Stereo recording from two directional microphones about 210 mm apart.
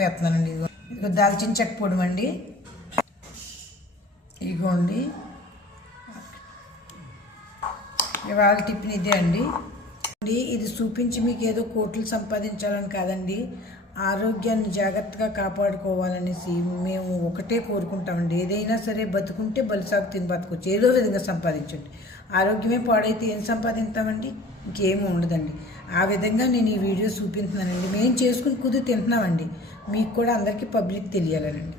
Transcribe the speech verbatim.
వేస్తున్నానండి. ఇదిగో ఇదిగో దాల్చిన చెక్క పొడి అండి, ఇదిగోండి ఇవాళ టిఫిన్ ఇదే అండి. ఇది చూపించి మీకు ఏదో కోట్లు సంపాదించాలని కాదండి, ఆరోగ్యాన్ని జాగ్రత్తగా కాపాడుకోవాలనేసి మేము ఒకటే కోరుకుంటామండి. ఏదైనా సరే బతుకుంటే బలిసాగు తిని బతుకోవచ్చు, ఏదో విధంగా సంపాదించండి. ఆరోగ్యమే పాడైతే ఏం సంపాదిస్తామండి, ఇంకేమీ ఉండదండి. ఆ విధంగా నేను ఈ వీడియో చూపించున్నానండి. మేము చేసుకుని కుదిరి తింటున్నామండి, మీకు కూడా అందరికీ పబ్లిక్ తెలియాలనండి.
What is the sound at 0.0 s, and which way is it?
A woman's voice, 45° left (ahead or behind).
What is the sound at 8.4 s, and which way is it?
A woman's voice, 50° left (ahead or behind).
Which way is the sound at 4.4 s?
50° left (ahead or behind).